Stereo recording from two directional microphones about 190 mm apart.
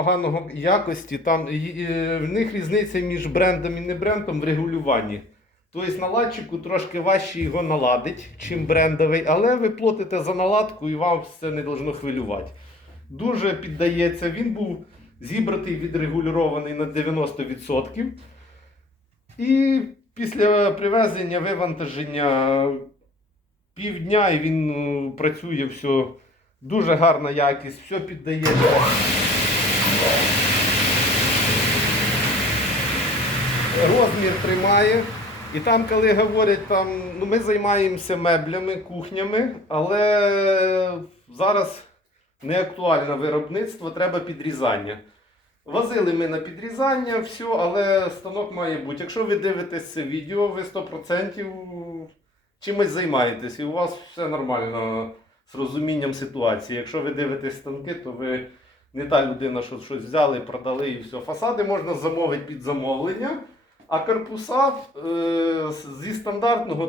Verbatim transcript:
поганого якості, там в них різниця між брендом і не брендом в регулюванні. Тобто наладчику трошки важче його наладить, чим брендовий, але ви платите за наладку і вам все не повинно хвилювати. Дуже піддається, він був зібратий, відрегулюваний на дев'яносто відсотків. І після привезення, вивантаження півдня і він працює, все, дуже гарна якість, все піддається. Розмір тримає. І там, коли говорять, там, ну, ми займаємося меблями, кухнями, але зараз не актуальне виробництво, треба підрізання. Возили ми на підрізання, все, але станок має бути. Якщо ви дивитесь це відео, ви сто відсотків чимось займаєтесь і у вас все нормально з розумінням ситуації. Якщо ви дивитесь станки, то ви не та людина, що щось взяли, продали і все. Фасади можна замовити під замовлення. А корпуса е, зі стандартного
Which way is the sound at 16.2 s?
30° left (ahead or behind).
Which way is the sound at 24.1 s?
30° left (ahead or behind).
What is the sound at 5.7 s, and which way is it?
A man's voice, 35° left (ahead or behind).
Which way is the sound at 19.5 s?
35° left (ahead or behind).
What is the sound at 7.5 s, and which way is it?
A man's voice, 40° left (ahead or behind).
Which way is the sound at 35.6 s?
60° left (ahead or behind).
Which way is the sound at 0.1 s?
50° left (ahead or behind).